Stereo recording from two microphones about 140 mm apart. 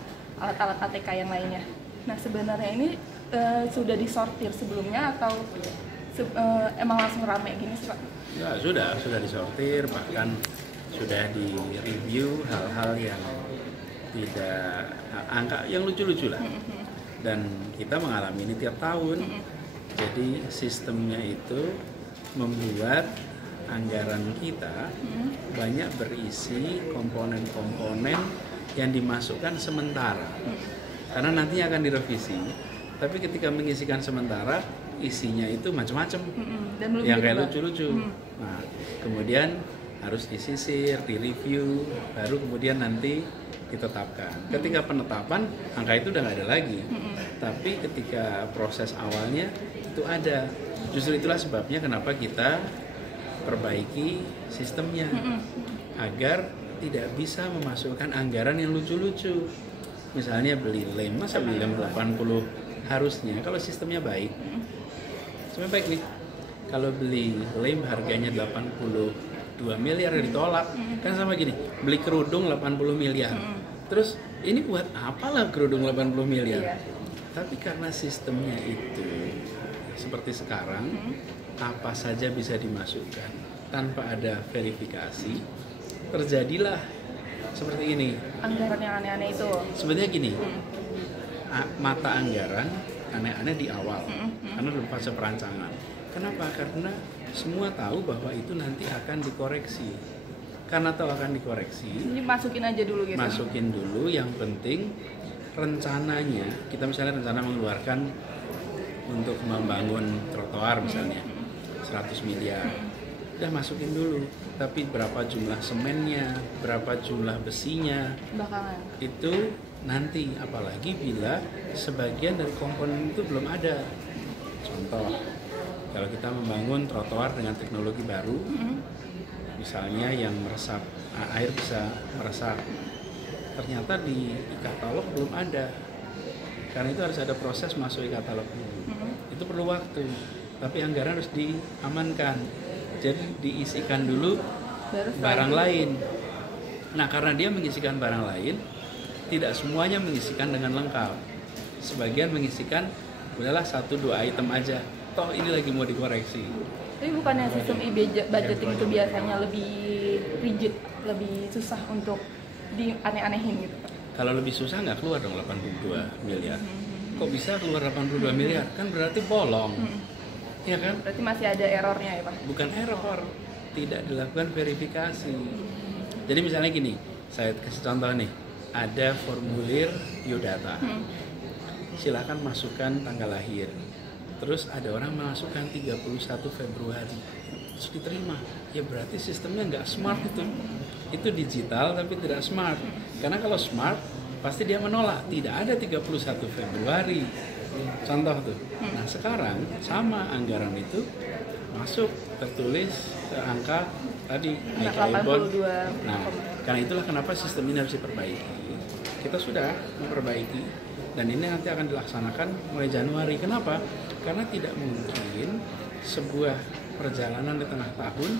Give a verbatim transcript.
alat-alat A T K yang lainnya. Nah sebenarnya ini uh, sudah disortir sebelumnya atau se uh, emang langsung rame gini sih Pak? Ya sudah, sudah disortir, bahkan sudah di-review hal-hal yang tidak angka yang lucu-lucu lah. Mm-hmm. Dan kita mengalami ini tiap tahun. Mm-hmm. Jadi sistemnya itu membuat anggaran kita mm-hmm. banyak berisi komponen-komponen yang dimasukkan sementara. Mm-hmm. Karena nantinya akan direvisi. Tapi ketika mengisikan sementara, isinya itu macam-macam. Mm-hmm. Yang kayak lucu-lucu. Mm-hmm. Nah, kemudian harus disisir, direview, baru kemudian nanti ditetapkan. Ketika penetapan, angka itu udah nggak ada lagi. Mm-hmm. Tapi ketika proses awalnya itu ada. Justru itulah sebabnya kenapa kita perbaiki sistemnya. Mm-hmm. Agar tidak bisa memasukkan anggaran yang lucu-lucu. Misalnya beli lem, masa beli lem delapan puluh harusnya, kalau sistemnya baik, mm-hmm. sistemnya baik nih. Kalau beli lem harganya delapan puluh dua miliar ditolak, mm-hmm. kan sama gini, beli kerudung delapan puluh miliar, mm-hmm. terus ini buat apalah kerudung delapan puluh miliar, iya. Tapi karena sistemnya itu seperti sekarang, mm-hmm. apa saja bisa dimasukkan tanpa ada verifikasi, terjadilah seperti ini. Anggaran yang aneh-aneh itu. Sebenarnya gini, mm-hmm. mata anggaran aneh-aneh di awal, mm-hmm. karena belum fase perancangan. Kenapa? Karena semua tahu bahwa itu nanti akan dikoreksi. Karena tahu akan dikoreksi, ini masukin aja dulu gitu. Masukin dulu, yang penting rencananya, kita misalnya rencana mengeluarkan untuk membangun trotoar misalnya seratus miliar. Udah masukin dulu. Tapi berapa jumlah semennya, berapa jumlah besinya, bakalan. Itu nanti, apalagi bila sebagian dari komponen itu belum ada. Contoh, kalau kita membangun trotoar dengan teknologi baru, mm-hmm. misalnya yang meresap, air bisa meresap, ternyata di e-katalog belum ada. Karena itu harus ada proses masuk e-katalog dulu. Mm-hmm. Itu perlu waktu, tapi anggaran harus diamankan. Jadi diisikan dulu baru barang lain. Nah, karena dia mengisikan barang lain, tidak semuanya mengisikan dengan lengkap. Sebagian mengisikan, udahlah satu dua item aja. Toh ini lagi mau dikoreksi. Tapi bukannya sistem e-budgeting itu biasanya lebih rigid, lebih susah untuk di aneh-anehin gitu Pak? Kalau lebih susah nggak keluar dong delapan puluh dua miliar. Mm-hmm. Kok bisa keluar delapan puluh dua mm-hmm. miliar? Kan berarti bolong. Mm-hmm. Ya kan? Berarti masih ada errornya ya Pak? Bukan error, tidak dilakukan verifikasi. Mm-hmm. Jadi misalnya gini, saya kasih contoh nih, ada formulir biodata. Mm-hmm. Silakan masukkan tanggal lahir. Terus ada orang memasukkan tiga puluh satu Februari, terus diterima. Ya berarti sistemnya nggak smart itu. Itu digital tapi tidak smart. Karena kalau smart, pasti dia menolak. Tidak ada tiga puluh satu Februari. Contoh tuh. Nah sekarang sama anggaran itu masuk tertulis ke angka tadi. delapan puluh dua. Nah karena itulah kenapa sistem ini harus diperbaiki. Kita sudah memperbaiki. Dan ini nanti akan dilaksanakan mulai Januari. Kenapa? Karena tidak mungkin sebuah perjalanan di tengah tahun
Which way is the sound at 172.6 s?
40° left (ahead or behind).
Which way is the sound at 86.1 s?
30° left (ahead or behind).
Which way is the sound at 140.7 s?
35° left (ahead or behind).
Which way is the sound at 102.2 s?
5° right (ahead or behind).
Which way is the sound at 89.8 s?
35° left (ahead or behind).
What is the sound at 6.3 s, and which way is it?
A woman's voice, 5° right (ahead or behind).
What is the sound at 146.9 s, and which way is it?
Speech, 35° left (ahead or behind).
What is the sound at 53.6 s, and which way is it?
Speech, 30° left (ahead or behind).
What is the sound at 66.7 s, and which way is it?
A man's voice, 30° left (ahead or behind).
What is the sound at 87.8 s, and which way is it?
A man's voice, 35° left (ahead or behind).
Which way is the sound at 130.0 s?
30° left (ahead or behind).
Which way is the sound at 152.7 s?
35° left (ahead or behind).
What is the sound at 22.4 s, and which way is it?
Speech, 25° left (ahead or behind).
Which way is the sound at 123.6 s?
35° left (ahead or behind).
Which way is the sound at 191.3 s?
35° left (ahead or behind).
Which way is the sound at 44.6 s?
25° left (ahead or behind).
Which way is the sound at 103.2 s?
30° left (ahead or behind).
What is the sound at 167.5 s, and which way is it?
A man's voice, 35° left (ahead or behind).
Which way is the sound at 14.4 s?
20° left (ahead or behind).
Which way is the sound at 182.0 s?
30° left (ahead or behind).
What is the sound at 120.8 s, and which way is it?
Speech, 35° left (ahead or behind).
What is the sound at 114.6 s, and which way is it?
Speech, 30° left (ahead or behind).